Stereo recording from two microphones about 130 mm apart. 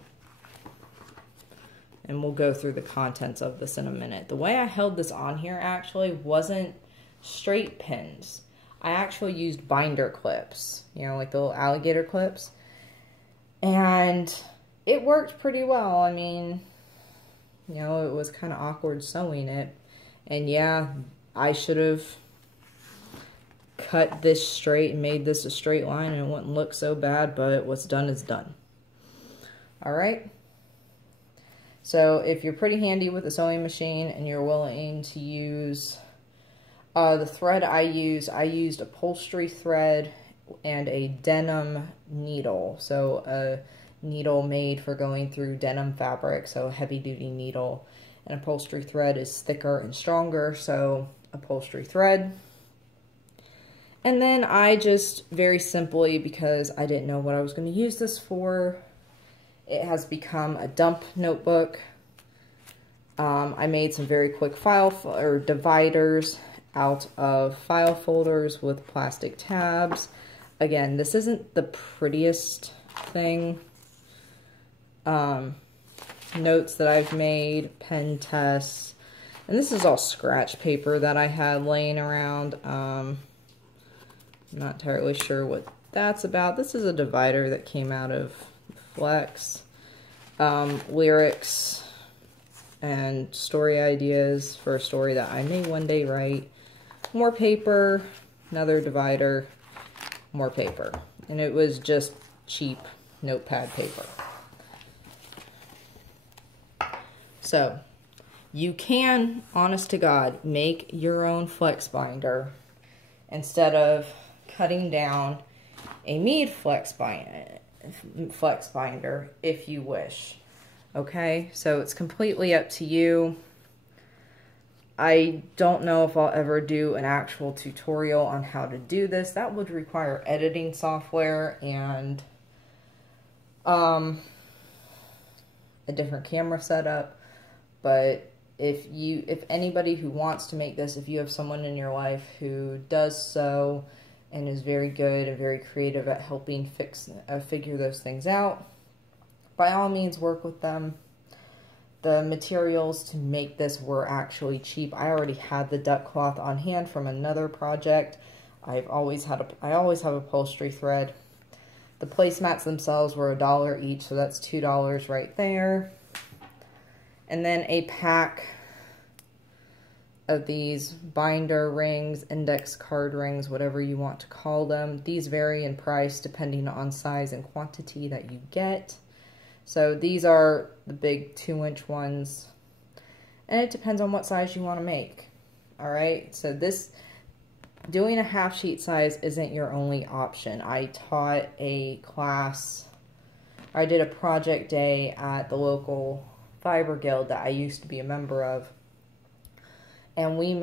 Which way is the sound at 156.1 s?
25° left (ahead or behind).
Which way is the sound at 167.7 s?
25° left (ahead or behind).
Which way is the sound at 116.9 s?
70° right (ahead or behind).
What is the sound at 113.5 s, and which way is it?
Speech, 40° right (ahead or behind).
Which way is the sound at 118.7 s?
20° right (ahead or behind).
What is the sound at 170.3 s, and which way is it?
Speech, 30° left (ahead or behind).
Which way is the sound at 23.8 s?
45° left (ahead or behind).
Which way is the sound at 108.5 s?
65° left (ahead or behind).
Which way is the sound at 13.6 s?
30° left (ahead or behind).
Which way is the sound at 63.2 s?
35° left (ahead or behind).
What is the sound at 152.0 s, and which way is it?
Speech, 30° left (ahead or behind).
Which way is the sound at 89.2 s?
45° left (ahead or behind).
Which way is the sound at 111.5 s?
55° left (ahead or behind).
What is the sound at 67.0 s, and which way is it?
Speech, 40° left (ahead or behind).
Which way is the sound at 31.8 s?
35° left (ahead or behind).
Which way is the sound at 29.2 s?
45° left (ahead or behind).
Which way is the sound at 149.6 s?
35° left (ahead or behind).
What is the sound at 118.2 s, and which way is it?
Speech, 45° right (ahead or behind).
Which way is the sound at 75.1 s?
40° left (ahead or behind).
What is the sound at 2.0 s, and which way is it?
Speech, 60° left (ahead or behind).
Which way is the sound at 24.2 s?
50° left (ahead or behind).